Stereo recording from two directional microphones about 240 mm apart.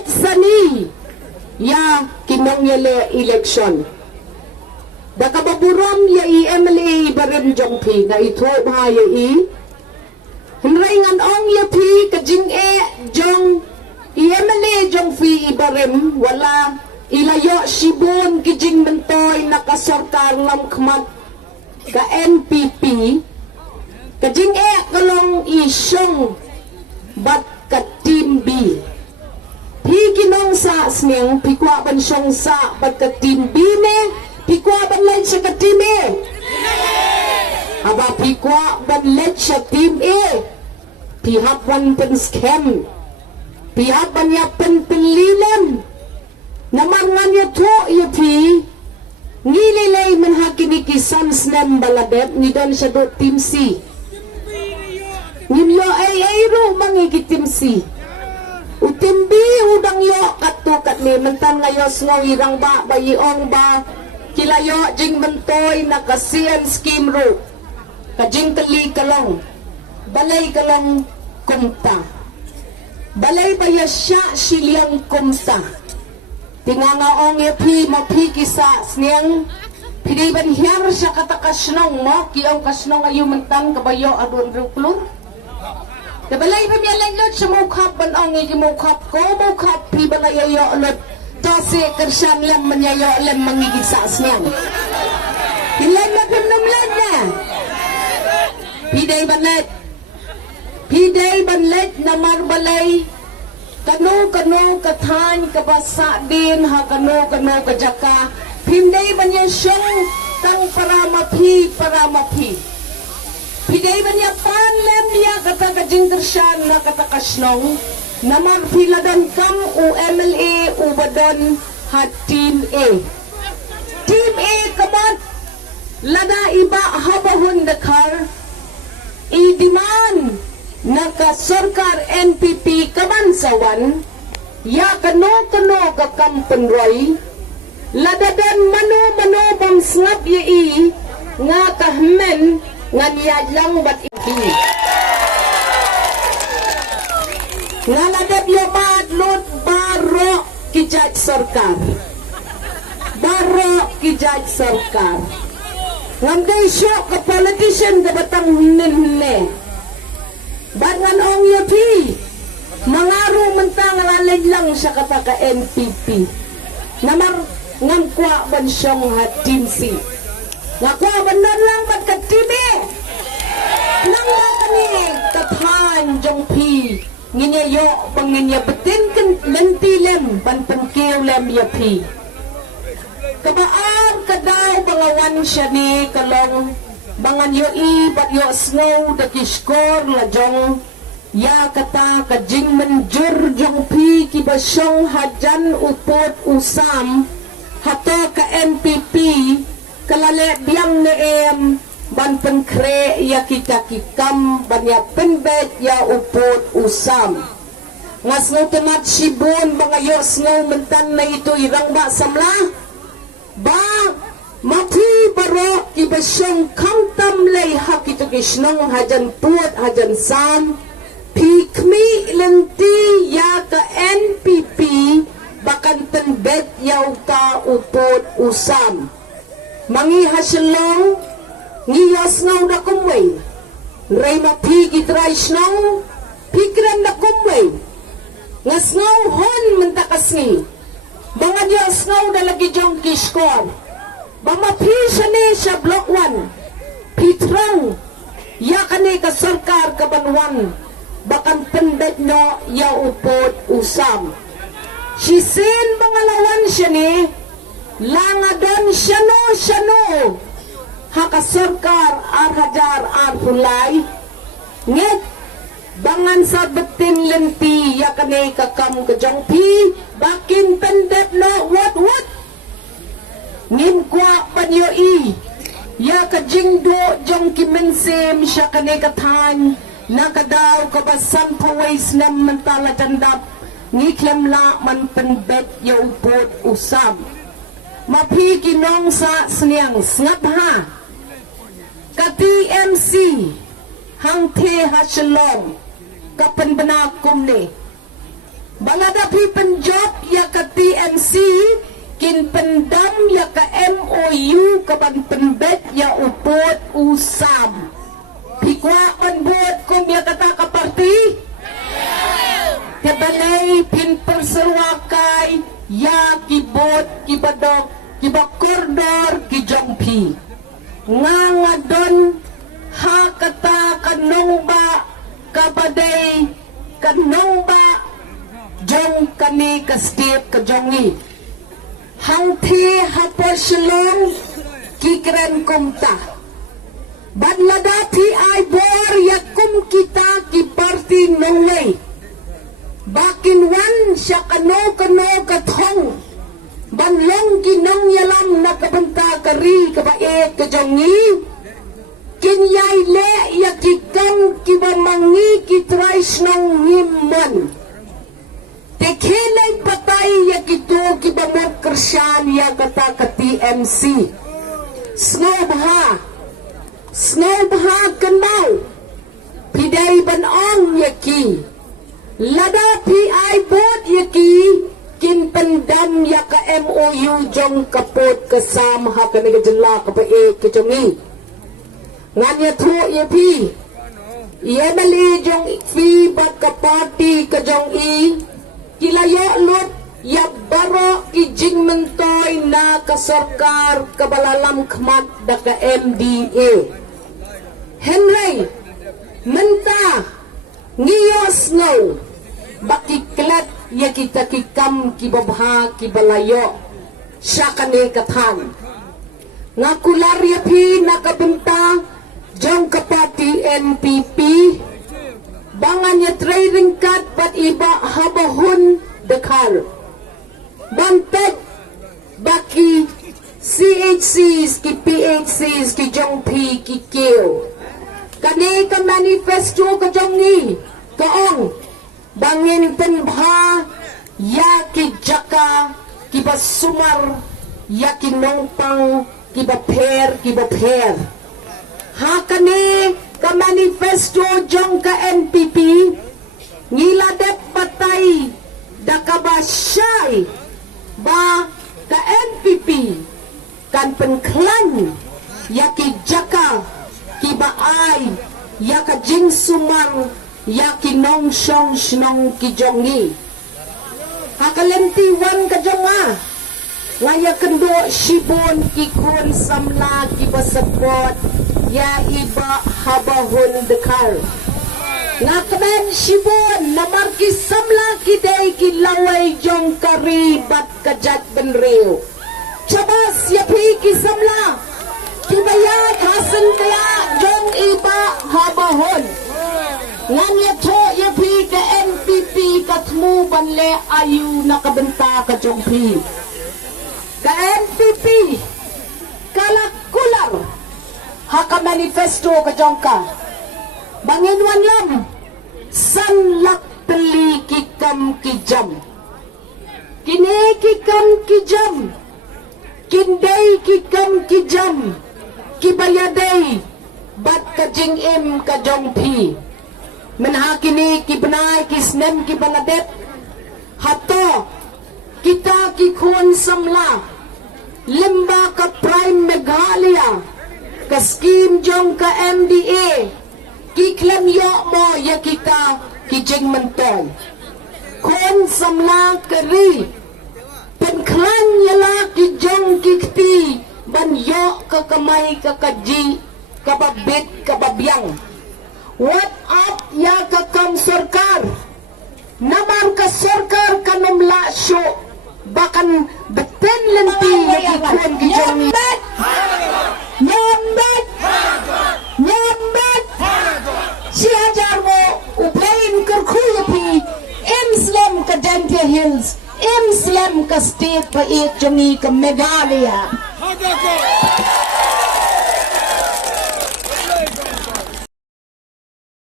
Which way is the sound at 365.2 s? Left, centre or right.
Right.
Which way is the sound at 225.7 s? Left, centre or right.
Right.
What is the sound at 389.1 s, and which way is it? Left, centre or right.
Speech, right.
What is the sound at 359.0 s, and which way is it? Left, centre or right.
Speech, right.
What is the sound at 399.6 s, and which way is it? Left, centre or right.
Speech, right.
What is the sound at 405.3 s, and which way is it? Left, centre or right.
Speech, right.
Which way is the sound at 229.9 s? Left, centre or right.
Right.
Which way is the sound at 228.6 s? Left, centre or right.
Right.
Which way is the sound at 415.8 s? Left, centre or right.
Right.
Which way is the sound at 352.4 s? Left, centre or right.
Right.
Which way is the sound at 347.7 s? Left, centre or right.
Right.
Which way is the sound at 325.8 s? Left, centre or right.
Right.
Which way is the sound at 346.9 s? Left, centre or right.
Right.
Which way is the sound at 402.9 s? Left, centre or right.
Right.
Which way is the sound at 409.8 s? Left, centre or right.
Right.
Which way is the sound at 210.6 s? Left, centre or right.
Right.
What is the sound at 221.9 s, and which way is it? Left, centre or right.
Speech, right.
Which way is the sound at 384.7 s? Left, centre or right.
Right.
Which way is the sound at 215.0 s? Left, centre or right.
Right.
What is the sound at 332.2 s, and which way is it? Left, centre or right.
Speech, right.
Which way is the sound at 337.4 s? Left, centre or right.
Right.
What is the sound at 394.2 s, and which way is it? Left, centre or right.
Music, right.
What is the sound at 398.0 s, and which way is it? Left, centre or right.
Speech, right.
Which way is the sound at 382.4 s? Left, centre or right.
Right.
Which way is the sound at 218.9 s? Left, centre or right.
Right.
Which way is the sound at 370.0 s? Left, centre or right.
Right.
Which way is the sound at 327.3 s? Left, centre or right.
Right.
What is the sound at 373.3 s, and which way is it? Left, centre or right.
Speech, right.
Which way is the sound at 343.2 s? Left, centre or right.
Right.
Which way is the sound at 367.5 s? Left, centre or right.
Right.